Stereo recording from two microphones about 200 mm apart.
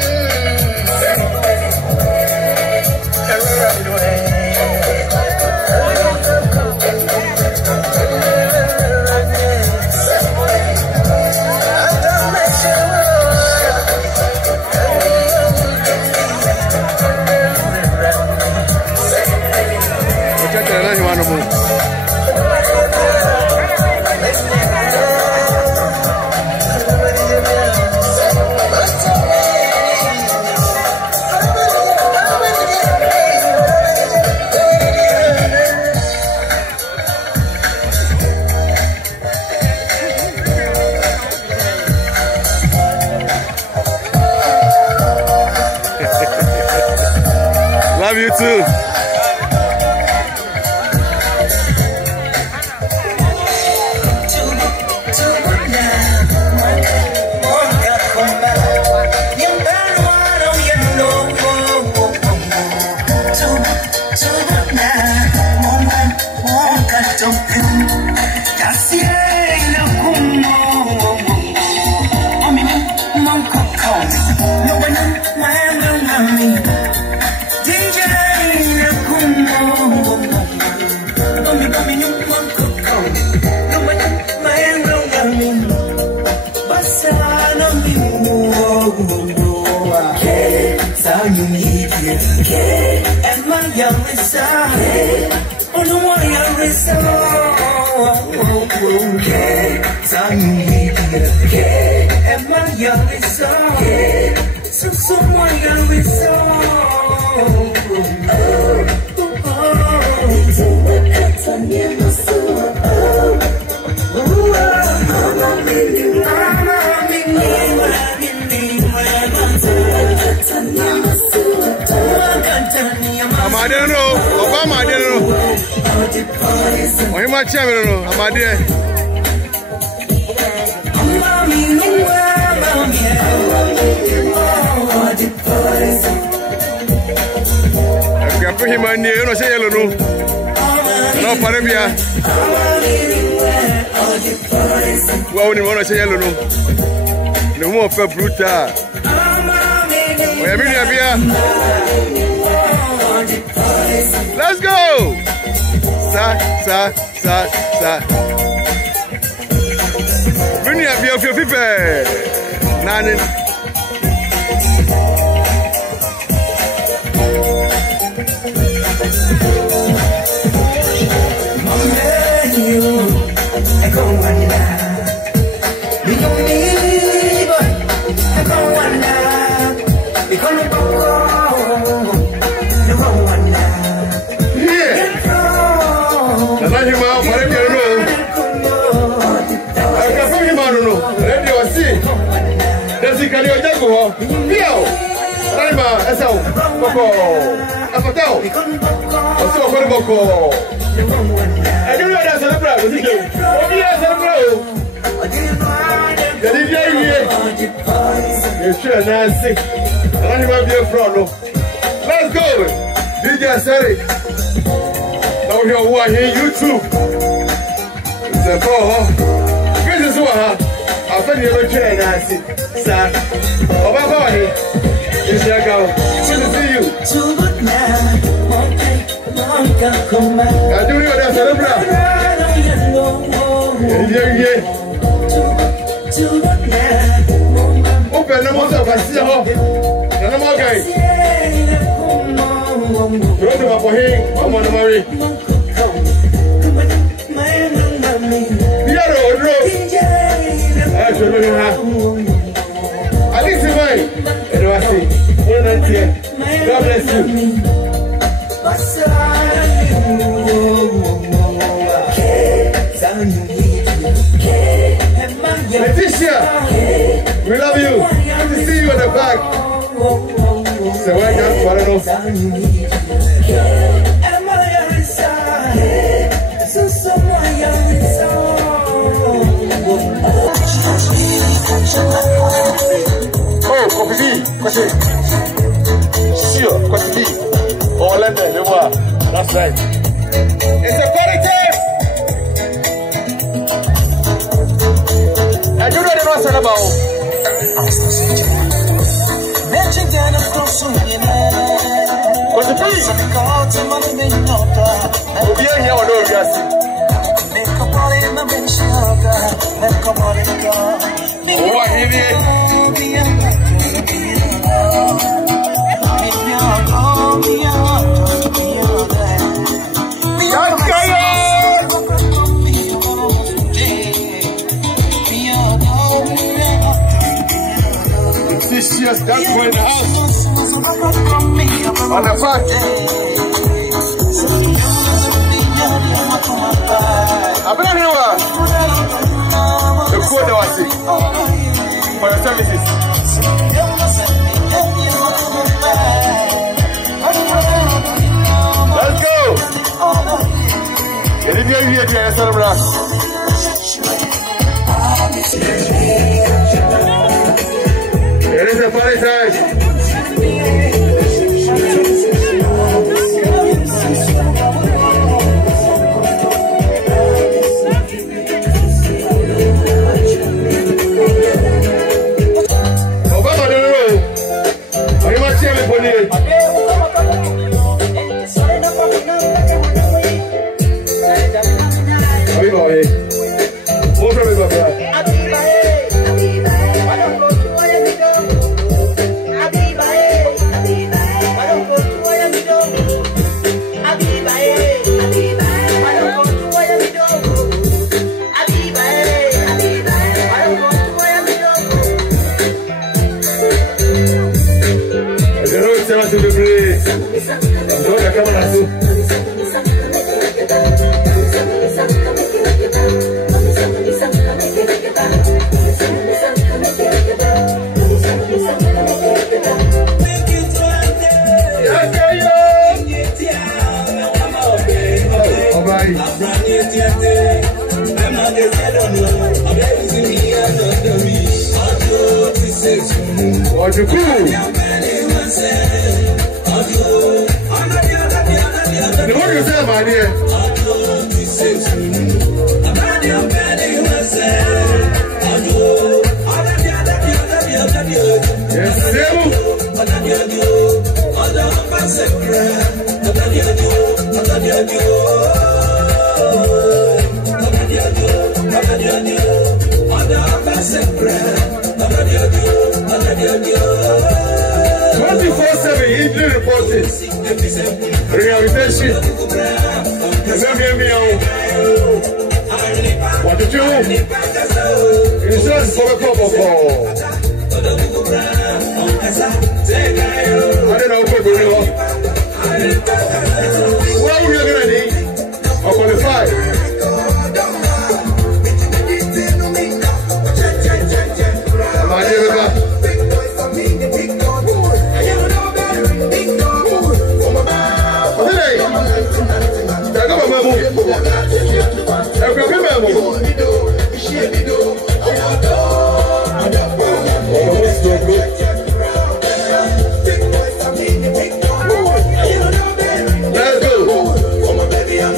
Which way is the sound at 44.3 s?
25° right (ahead or behind).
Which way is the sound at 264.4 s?
30° left (ahead or behind).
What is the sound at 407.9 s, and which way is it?
Music, 55° left (ahead or behind).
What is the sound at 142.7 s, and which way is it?
Music, 30° left (ahead or behind).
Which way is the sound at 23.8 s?
10° right (ahead or behind).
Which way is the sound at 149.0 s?
30° left (ahead or behind).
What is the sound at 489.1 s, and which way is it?
Music, 55° left (ahead or behind).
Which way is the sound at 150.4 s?
5° left (ahead or behind).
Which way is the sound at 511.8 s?
35° left (ahead or behind).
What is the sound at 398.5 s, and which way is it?
Music, 50° left (ahead or behind).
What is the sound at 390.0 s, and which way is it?
Music, 40° left (ahead or behind).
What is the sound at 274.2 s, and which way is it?
Music, 30° left (ahead or behind).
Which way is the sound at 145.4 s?
5° left (ahead or behind).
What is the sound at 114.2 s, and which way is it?
Music, 35° left (ahead or behind).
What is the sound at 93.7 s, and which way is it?
Music, 20° left (ahead or behind).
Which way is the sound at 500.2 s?
20° left (ahead or behind).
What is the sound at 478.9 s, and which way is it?
Music, 45° left (ahead or behind).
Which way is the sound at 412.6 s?
55° left (ahead or behind).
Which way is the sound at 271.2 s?
35° left (ahead or behind).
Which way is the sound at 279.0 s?
45° left (ahead or behind).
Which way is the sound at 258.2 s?
20° left (ahead or behind).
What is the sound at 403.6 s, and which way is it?
Music, 55° left (ahead or behind).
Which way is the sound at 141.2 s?
5° left (ahead or behind).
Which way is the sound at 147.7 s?
10° left (ahead or behind).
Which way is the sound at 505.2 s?
25° left (ahead or behind).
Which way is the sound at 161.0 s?
5° left (ahead or behind).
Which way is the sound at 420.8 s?
40° left (ahead or behind).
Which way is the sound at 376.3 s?
40° left (ahead or behind).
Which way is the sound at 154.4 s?
5° left (ahead or behind).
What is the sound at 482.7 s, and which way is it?
Music, 50° left (ahead or behind).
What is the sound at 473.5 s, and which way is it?
Music, 50° left (ahead or behind).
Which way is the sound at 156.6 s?
5° left (ahead or behind).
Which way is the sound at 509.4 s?
35° left (ahead or behind).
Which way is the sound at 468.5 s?
50° left (ahead or behind).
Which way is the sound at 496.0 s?
65° left (ahead or behind).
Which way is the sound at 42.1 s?
55° right (ahead or behind).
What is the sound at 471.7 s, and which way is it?
Music, 45° left (ahead or behind).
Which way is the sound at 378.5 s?
35° left (ahead or behind).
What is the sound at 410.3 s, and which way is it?
Music, 55° left (ahead or behind).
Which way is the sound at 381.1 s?
50° left (ahead or behind).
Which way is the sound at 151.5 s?
30° left (ahead or behind).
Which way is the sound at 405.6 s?
55° left (ahead or behind).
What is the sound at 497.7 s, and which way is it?
Music, 25° left (ahead or behind).